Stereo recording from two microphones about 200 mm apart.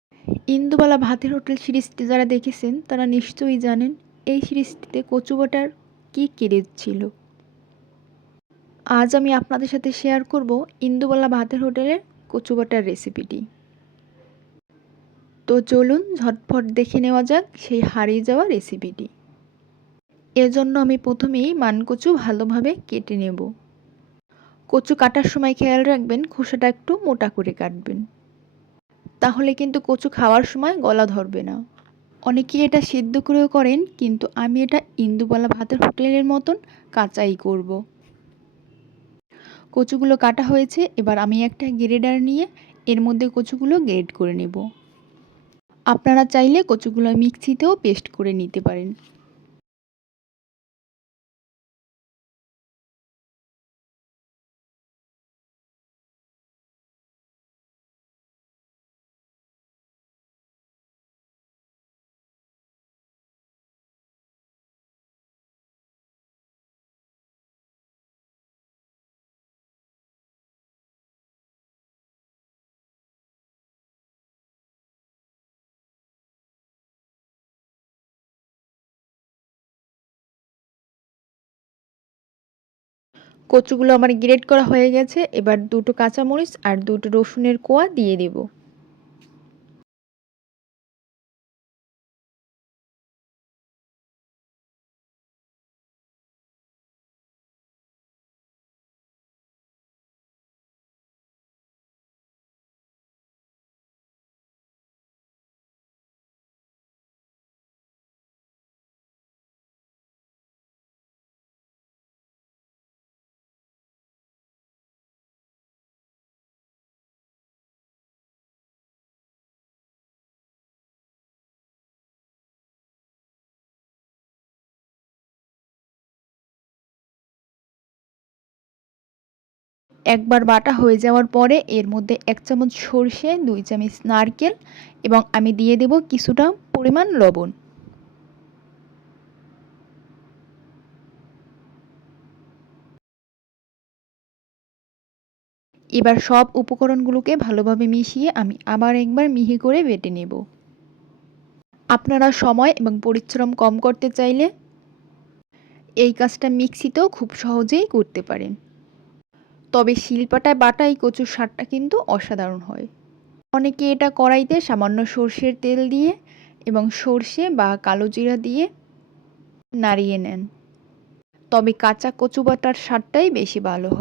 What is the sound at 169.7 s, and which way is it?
Speech, 45° right (ahead or behind).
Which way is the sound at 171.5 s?
50° right (ahead or behind).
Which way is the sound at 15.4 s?
50° right (ahead or behind).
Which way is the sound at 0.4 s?
50° right (ahead or behind).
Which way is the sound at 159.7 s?
45° right (ahead or behind).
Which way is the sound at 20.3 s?
50° right (ahead or behind).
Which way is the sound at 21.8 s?
50° right (ahead or behind).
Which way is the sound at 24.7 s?
50° right (ahead or behind).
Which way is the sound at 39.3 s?
50° right (ahead or behind).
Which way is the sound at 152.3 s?
50° right (ahead or behind).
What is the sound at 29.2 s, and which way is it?
Speech, 50° right (ahead or behind).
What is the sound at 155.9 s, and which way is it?
Speech, 50° right (ahead or behind).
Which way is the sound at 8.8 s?
50° right (ahead or behind).